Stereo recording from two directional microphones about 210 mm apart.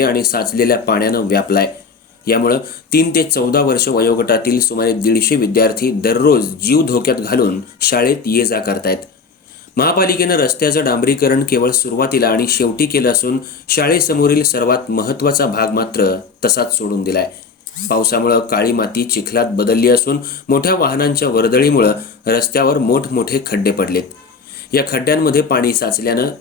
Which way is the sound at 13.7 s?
45° left (ahead or behind).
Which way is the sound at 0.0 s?
45° left (ahead or behind).